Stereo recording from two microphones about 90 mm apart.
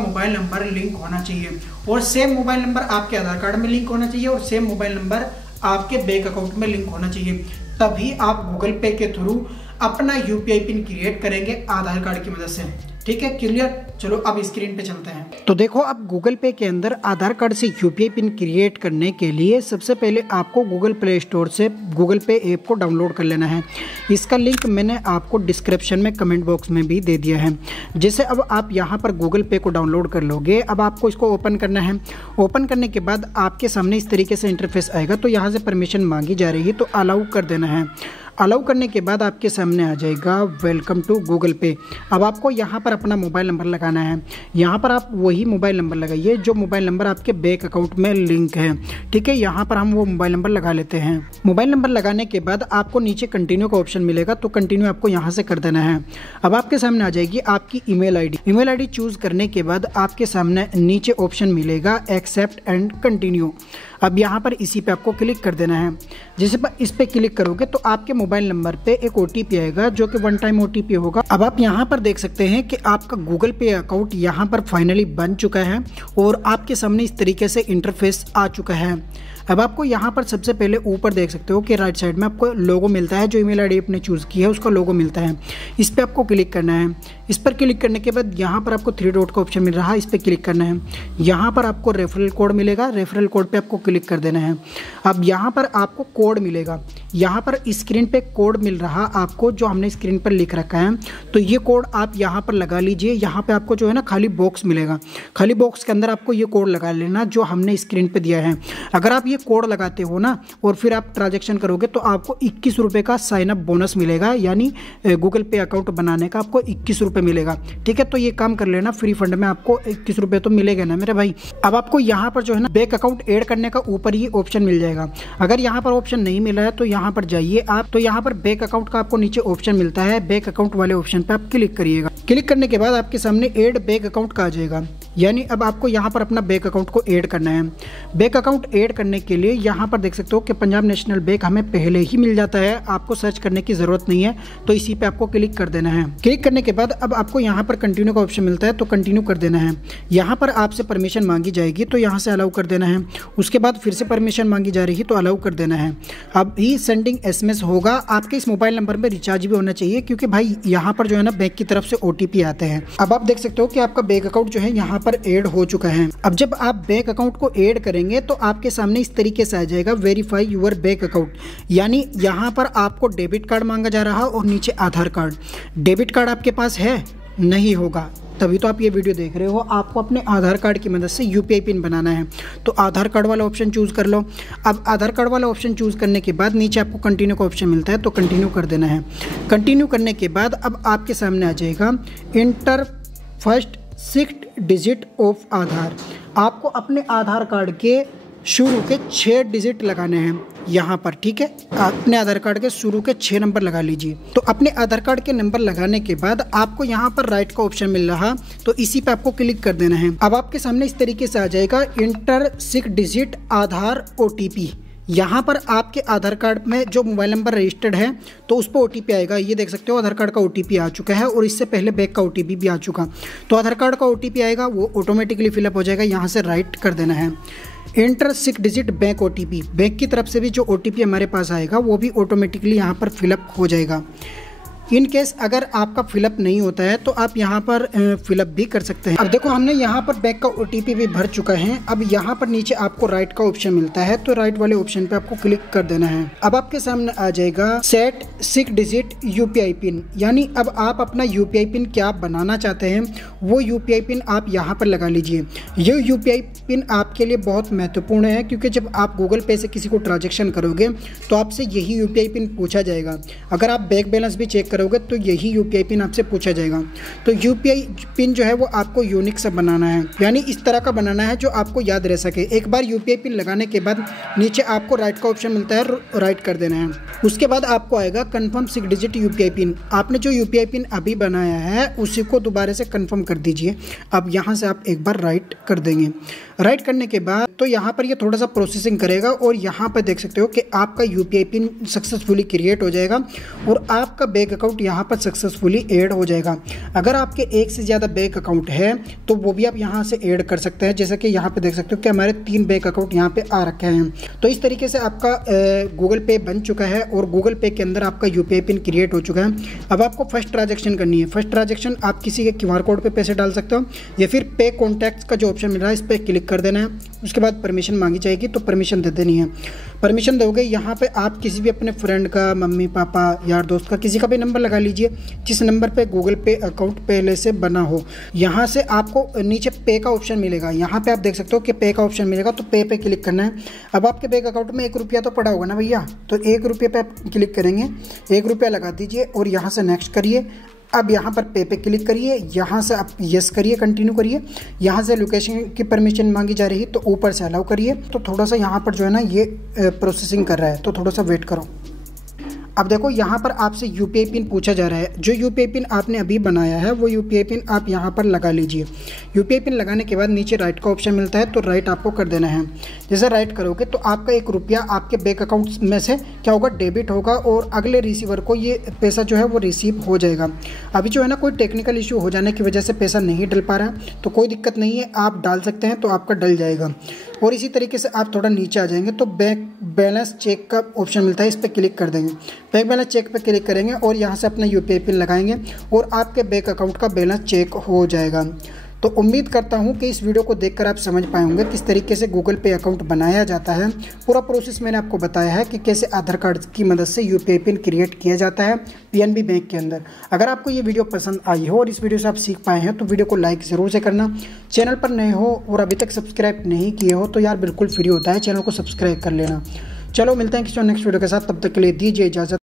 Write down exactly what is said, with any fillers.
Mobile number link होना चाहिए और सेम मोबाइल नंबर आपके आधार कार्ड में लिंक होना चाहिए और सेम मोबाइल नंबर आपके बैंक अकाउंट में लिंक होना चाहिए। तभी आप गूगल पे के थ्रू अपना यूपीआई पिन क्रिएट करेंगे आधार कार्ड की मदद से। ठीक है, क्लियर। चलो अब स्क्रीन पे चलते हैं। तो देखो, अब गूगल पे के अंदर आधार कार्ड से यूपीआई पिन क्रिएट करने के लिए सबसे पहले आपको गूगल प्ले स्टोर से गूगल पे ऐप को डाउनलोड कर लेना है। इसका लिंक मैंने आपको डिस्क्रिप्शन में कमेंट बॉक्स में भी दे दिया है। जैसे अब आप यहाँ पर गूगल पे को डाउनलोड कर लोगे, अब आपको इसको ओपन करना है। ओपन करने के बाद आपके सामने इस तरीके से इंटरफेस आएगा। तो यहाँ से परमिशन मांगी जा रही है, तो अलाउ कर देना है। अलाउ करने के बाद आपके सामने आ जाएगा वेलकम टू गूगल पे। अब आपको यहाँ पर अपना मोबाइल नंबर लगाना है। यहाँ पर आप वही मोबाइल नंबर लगाइए जो मोबाइल नंबर आपके बैंक अकाउंट में लिंक है। ठीक है, यहाँ पर हम वो मोबाइल नंबर लगा लेते हैं। मोबाइल नंबर लगाने के बाद आपको नीचे कंटिन्यू का ऑप्शन मिलेगा, तो कंटिन्यू आपको यहाँ से कर देना है। अब आपके सामने आ जाएगी आपकी email I D. Email I D choose करने के बाद आपके सामने नीचे ऑप्शन मिलेगा एक्सेप्ट एंड कंटिन्यू। अब यहाँ पर इसी पे आपको क्लिक कर देना है। जैसे इस पे क्लिक करोगे तो आपके मोबाइल नंबर पे एक ओटीपी आएगा जो कि वन टाइम ओटीपी होगा। अब आप यहाँ पर देख सकते हैं कि आपका गूगल पे अकाउंट यहाँ पर फाइनली बन चुका है और आपके सामने इस तरीके से इंटरफेस आ चुका है। अब आपको यहाँ पर सबसे पहले ऊपर देख सकते हो कि राइट साइड में आपको लोगो मिलता है, जो ईमेल आईडी आपने चूज़ की है उसका लोगो मिलता है। इस पर आपको क्लिक करना है। इस पर क्लिक करने के बाद यहाँ पर आपको थ्री डॉट का ऑप्शन मिल रहा है, इस पर क्लिक करना है। यहाँ पर आपको रेफरल कोड मिलेगा, रेफरल कोड पे आपको क्लिक कर देना है। अब यहाँ पर आपको कोड मिलेगा। यहाँ पर स्क्रीन पे कोड मिल रहा आपको, जो हमने स्क्रीन पर लिख रखा है। तो ये कोड आप यहाँ पर लगा लीजिए। यहाँ पे आपको जो है ना खाली बॉक्स मिलेगा, खाली बॉक्स के अंदर आपको ये कोड लगा लेना जो हमने स्क्रीन पे दिया है। अगर आप ये कोड लगाते हो ना और फिर आप ट्रांजैक्शन करोगे तो आपको इक्कीस रुपये का साइन अप बोनस मिलेगा, यानी गूगल पे अकाउंट बनाने का आपको इक्कीस रुपये मिलेगा। ठीक है, तो ये काम कर लेना, फ्री फंड में आपको इक्कीस रुपये तो मिलेगा ना मेरे भाई। अब आपको यहाँ पर जो है ना बैंक अकाउंट ऐड करने का ऊपर ही ऑप्शन मिल जाएगा। अगर यहाँ पर ऑप्शन नहीं मिला है तो यहाँ पर जाइए आप, तो यहाँ पर बैंक अकाउंट का आपको नीचे ऑप्शन मिलता है, बैंक अकाउंट वाले ऑप्शन पे आप क्लिक करिएगा। क्लिक करने के बाद आपके सामने ऐड बैंक अकाउंट का आ जाएगा, यानी अब आपको यहाँ पर अपना बैंक अकाउंट को ऐड करना है। बैंक अकाउंट ऐड करने के लिए यहाँ पर देख सकते हो कि पंजाब नेशनल बैंक हमें पहले ही मिल जाता है, आपको सर्च करने की जरूरत नहीं है। तो इसी पे आपको क्लिक कर देना है। क्लिक करने के बाद अब आपको यहाँ पर कंटिन्यू का ऑप्शन मिलता है, तो कंटिन्यू कर देना है। यहाँ पर आपसे परमिशन मांगी जाएगी, तो यहाँ से अलाउ कर देना है। उसके बाद फिर से परमिशन मांगी जा रही है, तो अलाउ कर देना है। अब ही सेंडिंग एस एम एस होगा। आपके इस मोबाइल नंबर में रिचार्ज भी होना चाहिए, क्योंकि भाई यहाँ पर जो है ना बैंक की तरफ से ओटीपी आते हैं। अब आप देख सकते हो कि आपका बैंक अकाउंट जो है यहाँ पर ऐड हो चुका है। अब जब आप बैंक अकाउंट को ऐड करेंगे तो आपके सामने इस तरीके से आ जाएगा वेरीफाई यूर बैंक अकाउंट, यानी यहाँ पर आपको डेबिट कार्ड मांगा जा रहा है और नीचे आधार कार्ड। डेबिट कार्ड आपके पास है? नहीं होगा, तभी तो आप ये वीडियो देख रहे हो। आपको अपने आधार कार्ड की मदद से यूपीआई पिन बनाना है, तो आधार कार्ड वाला ऑप्शन चूज़ कर लो। अब आधार कार्ड वाला ऑप्शन चूज़ करने के बाद नीचे आपको कंटिन्यू का ऑप्शन मिलता है, तो कंटिन्यू कर देना है। कंटिन्यू करने के बाद अब आपके सामने आ जाएगा inter first six digit of आधार। आपको अपने आधार कार्ड के शुरू के छः डिजिट लगाने हैं यहाँ पर। ठीक है, अपने आधार कार्ड के शुरू के छः नंबर लगा लीजिए। तो अपने आधार कार्ड के नंबर लगाने के बाद आपको यहाँ पर राइट का ऑप्शन मिल रहा, तो इसी पे आपको क्लिक कर देना है। अब आपके सामने इस तरीके से आ जाएगा इंटर सिक्स डिजिट आधार ओटीपी। यहाँ पर आपके आधार कार्ड में जो मोबाइल नंबर रजिस्टर्ड है तो उस पर ओटीपी आएगा। ये देख सकते हो आधार कार्ड का ओटीपी आ चुका है और इससे पहले बैंक का ओटीपी भी आ चुका। तो आधार कार्ड का ओ टी पी आएगा, वो ऑटोमेटिकली फिलअप हो जाएगा, यहाँ से राइट कर देना है। Enter six digit bank O T P, bank की तरफ से भी जो ओ टी पी हमारे पास आएगा वो भी ऑटोमेटिकली यहाँ पर फिलअप हो जाएगा। इन केस अगर आपका फिलअप नहीं होता है तो आप यहाँ पर फिलअप भी कर सकते हैं। अब देखो हमने यहाँ पर बैंक का ओ टी पी भी भर चुका है। अब यहाँ पर नीचे आपको राइट का ऑप्शन मिलता है, तो राइट वाले ऑप्शन पे आपको क्लिक कर देना है। अब आपके सामने आ जाएगा sat six digit U P I pin, यानी अब आप अपना यू पी आई पिन क्या बनाना चाहते हैं वो यू पी आई पिन आप यहाँ पर लगा लीजिए। ये यू पी आई पिन आपके लिए बहुत महत्वपूर्ण है, क्योंकि जब आप गूगल पे से किसी को ट्रांजेक्शन करोगे तो आपसे यही यू पी आई पिन पूछा जाएगा। अगर आप बैंक बैलेंस भी चेक करोगे तो यही यू पी आई पिन आपसे पूछा जाएगा। तो यू पी आई पिन जो है वो आपको यूनिक सा बनाना है, यानी इस तरह का बनाना है जो आपको याद रह सके। एक बार यू पी आई पिन लगाने के बाद नीचे आपको राइट का ऑप्शन मिलता है, राइट कर देना है। उसके बाद आपको आएगा confirm six digit U P I pin. आपने जो यू पी आई पिन अभी बनाया है उसी को दोबारा से कंफर्म कर दीजिए। अब यहाँ से आप एक बार राइट कर देंगे। राइट करने के बाद तो यहाँ पर ये यह थोड़ा सा प्रोसेसिंग करेगा और यहाँ पर देख सकते हो कि आपका U P I pin successfully create हो जाएगा और आपका बैंक अकाउंट यहाँ पर सक्सेसफुली ऐड हो जाएगा। अगर आपके एक से ज़्यादा बैंक अकाउंट है तो वो भी आप यहाँ से ऐड कर सकते हैं। जैसे कि यहाँ पे देख सकते हो कि हमारे तीन बैंक अकाउंट यहाँ पे आ रखे हैं। तो इस तरीके से आपका गूगल पे बन चुका है और गूगल पे के अंदर आपका U P I pin create हो चुका है। अब आपको फर्स्ट ट्रांजेक्शन करनी है। फर्स्ट ट्रांजेक्शन आप किसी के क्यू आर कोड पे पैसे डाल सकते हो या फिर पे कॉन्टैक्ट्स का जो ऑप्शन मिल रहा है इस पर क्लिक कर देना है। उसके बाद परमिशन मांगी जाएगी तो परमिशन दे देनी है। परमिशन दोगे यहाँ पे आप किसी भी अपने फ्रेंड का, मम्मी पापा, यार दोस्त का, किसी का भी नंबर लगा लीजिए जिस नंबर पे गूगल पे अकाउंट पहले से बना हो। यहाँ से आपको नीचे पे का ऑप्शन मिलेगा। यहाँ पे आप देख सकते हो कि पे का ऑप्शन मिलेगा, तो पे पे क्लिक करना है। अब आपके बैंक अकाउंट में एक रुपया तो पड़ा होगा ना भैया, तो एक रुपये पे आप क्लिक करेंगे, एक रुपया लगा दीजिए और यहाँ से नेक्स्ट करिए। अब यहाँ पर पे पे क्लिक करिए, यहाँ से आप यस करिए, कंटिन्यू करिए। यहाँ से लोकेशन की परमिशन मांगी जा रही है तो ऊपर से अलाउ करिए। तो थोड़ा सा यहाँ पर जो है ना ये प्रोसेसिंग कर रहा है, तो थोड़ा सा वेट करो। अब देखो यहाँ पर आपसे यू पी आई पिन पूछा जा रहा है। जो यू पी आई पिन आपने अभी बनाया है वो यू पी आई पिन आप यहाँ पर लगा लीजिए। यू पी आई पिन लगाने के बाद नीचे राइट का ऑप्शन मिलता है, तो राइट आपको कर देना है। जैसे राइट करोगे तो आपका एक रुपया आपके बैंक अकाउंट में से क्या होगा, डेबिट होगा और अगले रिसीवर को ये पैसा जो है वो रिसीव हो जाएगा। अभी जो है ना कोई टेक्निकल इशू हो जाने की वजह से पैसा नहीं डल पा रहा है, तो कोई दिक्कत नहीं है, आप डाल सकते हैं तो आपका डल जाएगा। और इसी तरीके से आप थोड़ा नीचे आ जाएंगे तो बैंक बैलेंस चेक का ऑप्शन मिलता है, इस पर क्लिक कर देंगे। बैंक बैलेंस चेक पे क्लिक करेंगे और यहाँ से अपना यू पी आई पिन लगाएंगे और आपके बैंक अकाउंट का बैलेंस चेक हो जाएगा। तो उम्मीद करता हूँ कि इस वीडियो को देखकर आप समझ पाए होंगे किस तरीके से गूगल पे अकाउंट बनाया जाता है। पूरा प्रोसेस मैंने आपको बताया है कि कैसे आधार कार्ड की मदद से U P I pin create किया जाता है पी एन बी बैंक के अंदर। अगर आपको ये वीडियो पसंद आई हो और इस वीडियो से आप सीख पाए हैं तो वीडियो को लाइक ज़रूर से करना। चैनल पर नए हो और अभी तक सब्सक्राइब नहीं किए हो तो यार बिल्कुल फ्री होता है, चैनल को सब्सक्राइब कर लेना। चलो मिलते हैं किसी नेक्स्ट वीडियो के साथ, तब तक के लिए दीजिए इजाज़त।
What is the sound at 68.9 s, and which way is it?
A woman's voice, 5° left (ahead or behind).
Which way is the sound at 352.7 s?
15° left (ahead or behind).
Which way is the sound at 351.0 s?
10° left (ahead or behind).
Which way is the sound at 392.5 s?
10° left (ahead or behind).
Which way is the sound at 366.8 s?
10° left (ahead or behind).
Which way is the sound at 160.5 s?
Centre (ahead or behind).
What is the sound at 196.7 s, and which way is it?
Speech, 35° left (ahead or behind).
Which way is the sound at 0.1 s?
5° left (ahead or behind).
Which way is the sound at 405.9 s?
Centre (ahead or behind).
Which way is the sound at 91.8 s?
5° left (ahead or behind).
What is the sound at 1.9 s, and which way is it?
A woman's voice, 5° left (ahead or behind).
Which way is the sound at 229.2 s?
5° left (ahead or behind).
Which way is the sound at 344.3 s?
10° left (ahead or behind).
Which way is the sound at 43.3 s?
15° left (ahead or behind).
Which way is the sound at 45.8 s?
10° left (ahead or behind).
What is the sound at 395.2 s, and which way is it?
A woman's voice, 10° left (ahead or behind).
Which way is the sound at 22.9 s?
5° left (ahead or behind).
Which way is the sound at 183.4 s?
Centre (ahead or behind).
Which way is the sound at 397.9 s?
20° left (ahead or behind).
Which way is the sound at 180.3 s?
Centre (ahead or behind).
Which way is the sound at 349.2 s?
35° right (ahead or behind).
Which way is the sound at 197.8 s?
5° right (ahead or behind).